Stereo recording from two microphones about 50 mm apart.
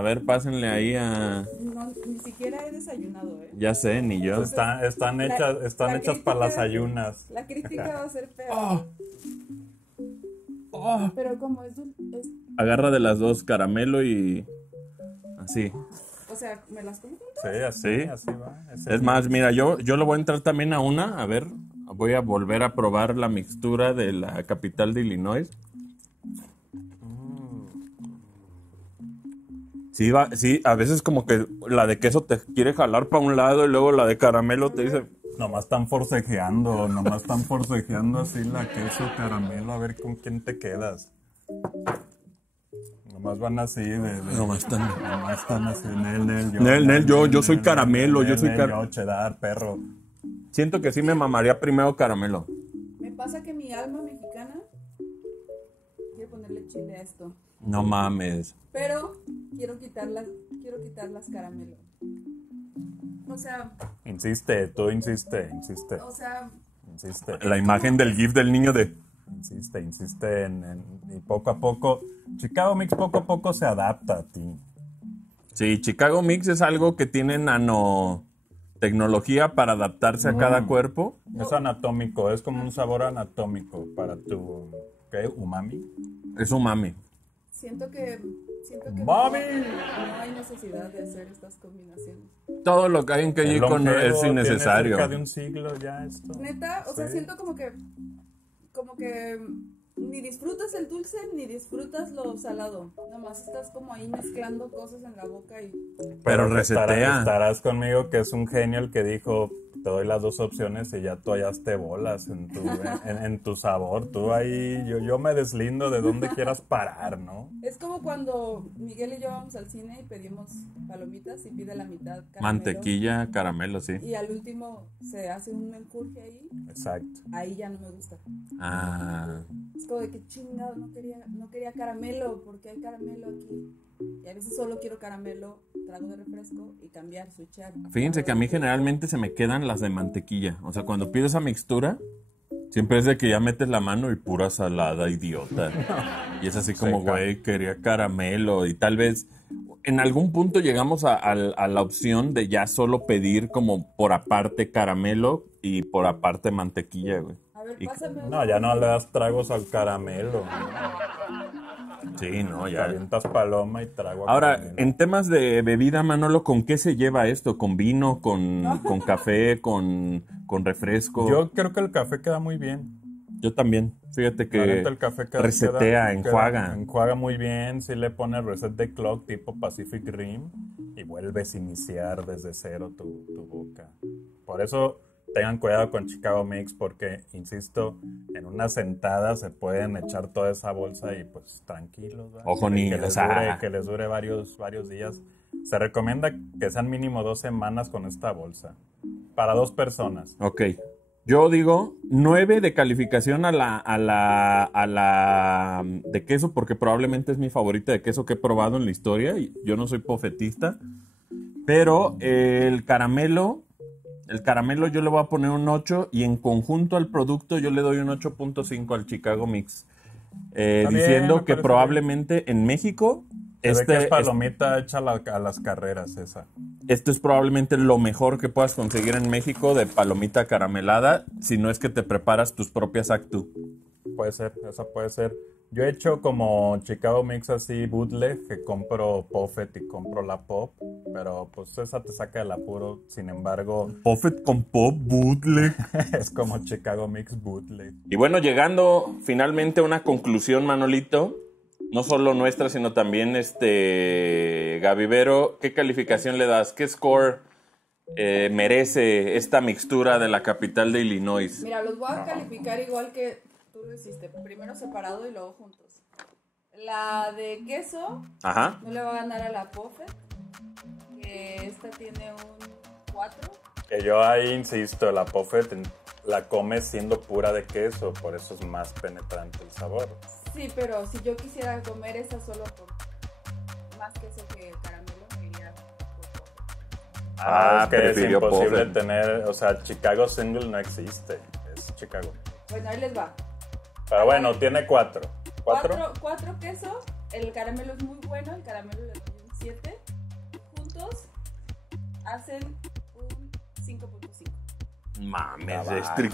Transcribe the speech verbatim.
A ver, pásenle ahí a... No, ni siquiera he desayunado, ¿eh? Ya sé, ni yo. Está, están la, hechas, están hechas crítica, para las ayunas. La crítica va a ser peor. Oh. Oh. Pero como es, es... Agarra de las dos caramelo y... Así. O sea, ¿me las como juntas? Sí, así, así va. Ese es más, mira, yo, yo le voy a entrar también a una. A ver, voy a volver a probar la mixtura de la capital de Illinois. Sí, va, sí, a veces como que la de queso te quiere jalar para un lado y luego la de caramelo te dice... Nomás están forcejeando, nomás están forcejeando así la queso, caramelo, a ver con quién te quedas. Nomás van así de... de nomás están... Nomás están así, Nel, Nel, yo... Nel, Nel, yo, yo soy caramelo, yo soy caramelo. Yo, cheddar, perro. Siento que sí me mamaría primero caramelo. Me pasa que mi alma mexicana quiere ponerle chile a esto. No mames. Pero quiero quitarlas, quiero quitarlas caramelo. O sea... Insiste, tú insiste, insiste. O sea... Insiste. La imagen del gif del niño de... Insiste, insiste en, en... Y poco a poco... Chicago Mix poco a poco se adapta a ti. Sí, Chicago Mix es algo que tiene nanotecnología para adaptarse mm. a cada cuerpo. Es anatómico, es como un sabor anatómico para tu... ¿Qué? ¿Umami? Es umami. Siento que, siento que no, no hay necesidad de hacer estas combinaciones. Todo lo que hay en K G Con es innecesario. Tiene cerca de un siglo ya esto. Neta, o sí. sea, siento como que, como que ni disfrutas el dulce ni disfrutas lo salado. Nomás estás como ahí mezclando cosas en la boca y... Pero resetea. Estarás, estarás conmigo que es un genio el que dijo... Te doy las dos opciones y ya tú hallaste bolas en tu, en, en tu sabor. Tú ahí, yo, yo me deslindo de donde quieras parar, ¿no? Es como cuando Miguel y yo vamos al cine y pedimos palomitas y pide la mitad caramelo. Mantequilla, caramelo, sí. Y al último se hace un menjurje ahí. Exacto. Ahí ya no me gusta. Ah. Es como de que chingado, no quería, no quería caramelo porque hay caramelo aquí. Y a veces solo quiero caramelo, trago de refresco y cambiar, switchar. Fíjense que a mí generalmente se me quedan las de mantequilla. O sea, cuando pido esa mixtura, siempre es de que ya metes la mano y pura salada, idiota. Y es así como, güey, quería caramelo. Y tal vez en algún punto llegamos a, a, a la opción de ya solo pedir como por aparte caramelo y por aparte mantequilla, güey. A ver, pásame. No, ya no le das tragos al caramelo. Sí, no, ya. Avientas paloma y trago. Ahora, en temas de bebida, Manolo, ¿con qué se lleva esto? ¿Con vino? ¿Con, con café? Con, ¿Con refresco? Yo creo que el café queda muy bien. Yo también. Fíjate que el café queda, resetea, queda, enjuaga. Queda, enjuaga muy bien. Si le pones reset de clock tipo Pacific Rim y vuelves a iniciar desde cero tu, tu boca. Por eso tengan cuidado con Chicago Mix porque, insisto, en una sentada se pueden echar toda esa bolsa y pues tranquilos. ¿verdad? Ojo niños. Que les dure, que les dure varios, varios días. Se recomienda que sean mínimo dos semanas con esta bolsa. Para dos personas. Ok. Yo digo nueve de calificación a la, a la, a la de queso porque probablemente es mi favorita de queso que he probado en la historia y yo no soy pofetista. Pero el caramelo... El caramelo yo le voy a poner un ocho y en conjunto al producto yo le doy un ocho punto cinco al Chicago Mix. Eh, diciendo bien, que probablemente bien. En México... Se este, ve que es palomita es, hecha la, a las carreras esa. Esto es probablemente lo mejor que puedas conseguir en México de palomita caramelada, si no es que te preparas tus propias Actu. Puede ser, esa puede ser. Yo he hecho como Chicago Mix así bootleg, que compro Puffet y compro la Pop, pero pues esa te saca del apuro, sin embargo... Puffet con Pop bootleg. Es como Chicago Mix bootleg. Y bueno, llegando finalmente a una conclusión, Manolito, no solo nuestra, sino también este Gaby Vero, ¿qué calificación le das? ¿Qué score eh, merece esta mixtura de la capital de Illinois? Mira, los voy a calificar igual que... Tú lo hiciste, primero separado y luego juntos. La de queso Ajá. no le va a ganar a la Puffet, que esta tiene un cuatro. Que yo ahí insisto, la Puffet la comes siendo pura de queso, por eso es más penetrante el sabor. Sí, pero si yo quisiera comer esa solo por más queso que el caramelo, me iría por Puffet. Ah, es que es imposible Puffet. Tener, o sea, Chicago Single no existe, es Chicago. Bueno, ahí les va. Pero bueno, tiene cuatro. ¿Cuatro? Cuatro, cuatro queso, el caramelo es muy bueno, el caramelo le doy un siete. Juntos hacen un cinco punto cinco. Mames, es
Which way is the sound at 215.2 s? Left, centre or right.
Right.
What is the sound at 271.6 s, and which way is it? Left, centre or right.
Speech, centre.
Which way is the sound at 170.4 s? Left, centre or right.
Centre.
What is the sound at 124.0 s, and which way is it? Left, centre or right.
A woman's voice, right.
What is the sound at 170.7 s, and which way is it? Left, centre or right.
Speech, right.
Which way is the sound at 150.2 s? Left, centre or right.
Centre.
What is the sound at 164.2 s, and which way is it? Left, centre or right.
Speech, right.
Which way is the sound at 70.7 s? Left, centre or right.
Right.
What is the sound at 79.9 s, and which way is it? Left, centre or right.
Speech, right.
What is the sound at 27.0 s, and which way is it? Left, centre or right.
Livestock, right.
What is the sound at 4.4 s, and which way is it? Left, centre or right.
Speech, right.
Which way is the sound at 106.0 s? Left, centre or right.
Centre.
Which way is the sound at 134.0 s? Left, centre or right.
Right.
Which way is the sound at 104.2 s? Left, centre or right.
Centre.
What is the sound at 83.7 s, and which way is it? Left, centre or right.
A woman's voice, right.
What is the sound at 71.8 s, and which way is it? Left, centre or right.
Speech, right.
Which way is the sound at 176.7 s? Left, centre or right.
Right.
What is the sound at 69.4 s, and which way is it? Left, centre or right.
Speech, right.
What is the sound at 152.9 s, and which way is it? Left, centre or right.
Speech, right.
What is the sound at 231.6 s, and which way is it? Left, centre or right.
Speech, centre.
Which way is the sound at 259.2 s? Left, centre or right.
Centre.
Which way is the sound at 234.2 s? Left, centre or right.
Right.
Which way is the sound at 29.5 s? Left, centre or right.
Right.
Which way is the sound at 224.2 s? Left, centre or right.
Right.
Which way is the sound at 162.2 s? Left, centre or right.
Centre.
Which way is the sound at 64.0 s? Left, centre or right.
Right.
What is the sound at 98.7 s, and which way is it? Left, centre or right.
A woman's voice, right.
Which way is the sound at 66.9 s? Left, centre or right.
Right.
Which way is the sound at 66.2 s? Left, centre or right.
Right.